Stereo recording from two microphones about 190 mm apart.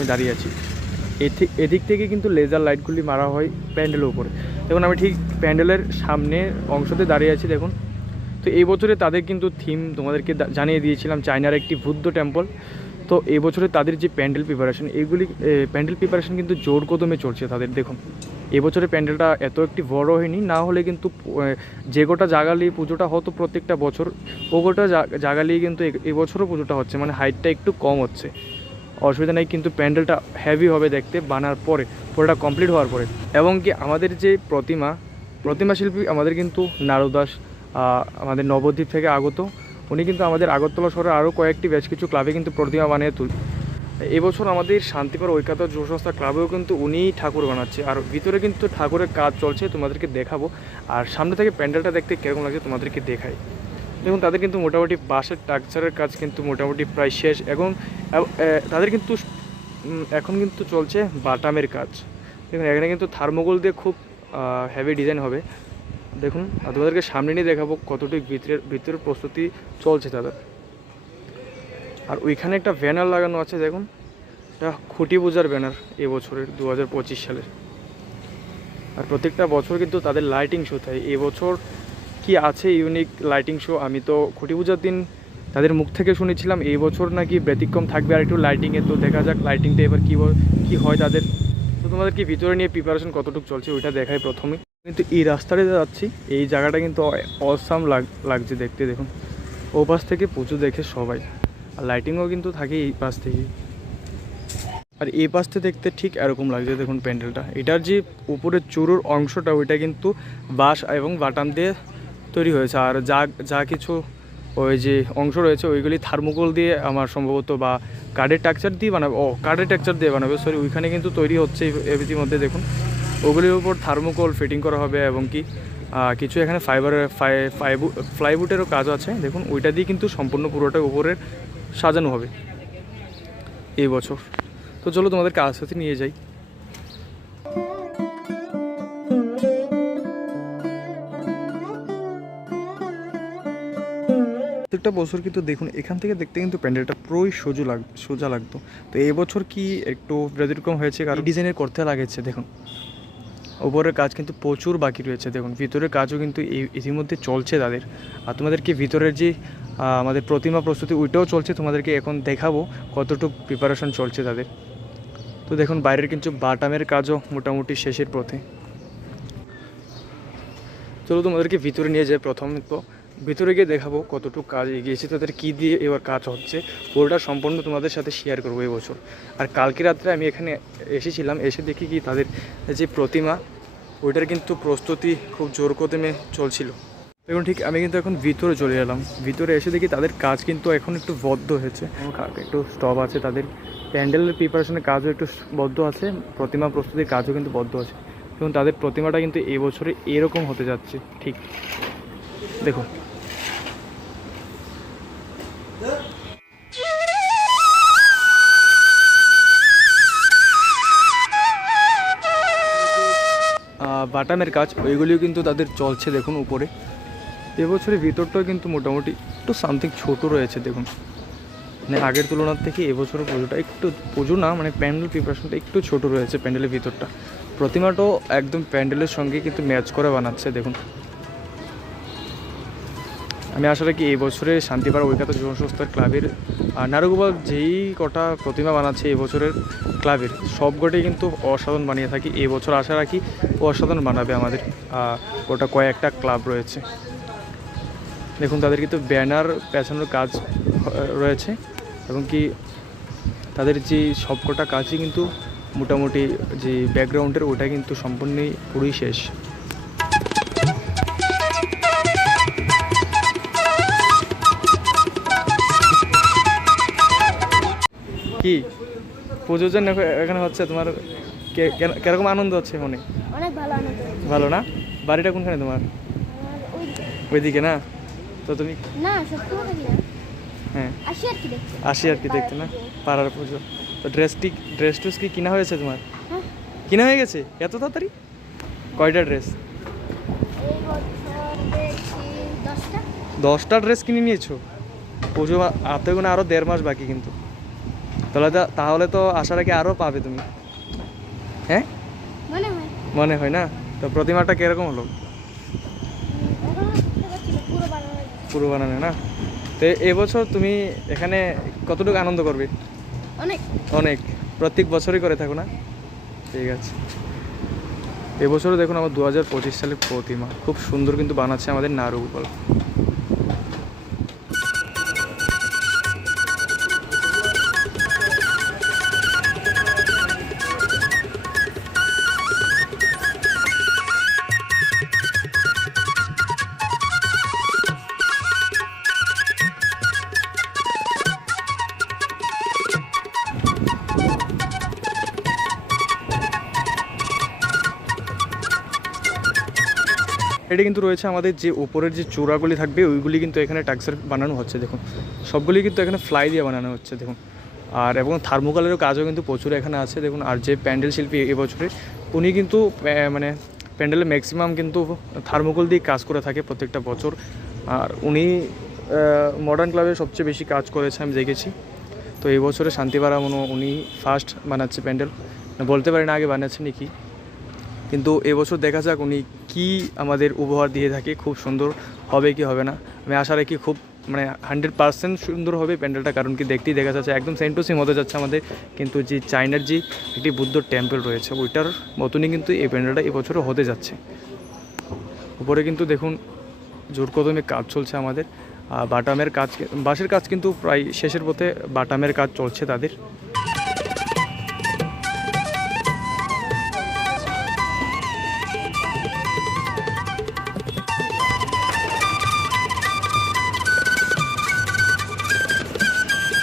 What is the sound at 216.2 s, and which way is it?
Speech, 5° left (ahead or behind).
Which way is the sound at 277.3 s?
10° left (ahead or behind).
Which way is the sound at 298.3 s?
5° left (ahead or behind).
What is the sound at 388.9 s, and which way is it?
Speech, 10° right (ahead or behind).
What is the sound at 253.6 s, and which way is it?
Speech, centre (ahead or behind).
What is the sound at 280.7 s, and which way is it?
Speech, 10° left (ahead or behind).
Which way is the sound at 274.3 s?
15° left (ahead or behind).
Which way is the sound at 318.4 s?
5° left (ahead or behind).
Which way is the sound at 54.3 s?
5° left (ahead or behind).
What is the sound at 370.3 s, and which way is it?
Speech, 10° right (ahead or behind).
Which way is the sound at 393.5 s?
Centre (ahead or behind).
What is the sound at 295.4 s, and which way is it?
Speech, centre (ahead or behind).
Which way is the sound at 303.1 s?
10° left (ahead or behind).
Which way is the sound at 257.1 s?
15° left (ahead or behind).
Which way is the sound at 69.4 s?
Centre (ahead or behind).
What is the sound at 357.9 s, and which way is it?
A man's voice, centre (ahead or behind).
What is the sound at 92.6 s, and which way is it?
Speech, 5° left (ahead or behind).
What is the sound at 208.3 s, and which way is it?
Music, centre (ahead or behind).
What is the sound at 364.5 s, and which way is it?
Speech, 15° left (ahead or behind).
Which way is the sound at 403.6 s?
Centre (ahead or behind).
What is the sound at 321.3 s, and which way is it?
Speech, 10° left (ahead or behind).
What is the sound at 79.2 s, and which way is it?
Speech, 5° left (ahead or behind).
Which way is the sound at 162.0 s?
5° right (ahead or behind).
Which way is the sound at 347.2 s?
Centre (ahead or behind).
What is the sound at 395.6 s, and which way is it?
Speech, 5° left (ahead or behind).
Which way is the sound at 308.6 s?
5° left (ahead or behind).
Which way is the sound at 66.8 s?
5° left (ahead or behind).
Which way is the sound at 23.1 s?
5° right (ahead or behind).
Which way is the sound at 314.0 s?
10° left (ahead or behind).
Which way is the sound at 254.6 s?
Centre (ahead or behind).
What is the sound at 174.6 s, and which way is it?
Speech, 10° left (ahead or behind).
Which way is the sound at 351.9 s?
10° right (ahead or behind).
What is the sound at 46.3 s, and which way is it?
Speech, 5° left (ahead or behind).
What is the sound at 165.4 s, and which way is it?
Speech, centre (ahead or behind).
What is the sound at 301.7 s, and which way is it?
Speech, 10° left (ahead or behind).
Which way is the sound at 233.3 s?
Centre (ahead or behind).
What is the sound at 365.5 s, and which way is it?
A man's voice, 5° right (ahead or behind).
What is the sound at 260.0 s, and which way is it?
Music, centre (ahead or behind).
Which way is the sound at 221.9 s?
5° left (ahead or behind).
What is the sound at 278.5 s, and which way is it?
Speech, 5° left (ahead or behind).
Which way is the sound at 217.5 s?
5° right (ahead or behind).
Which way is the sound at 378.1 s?
5° left (ahead or behind).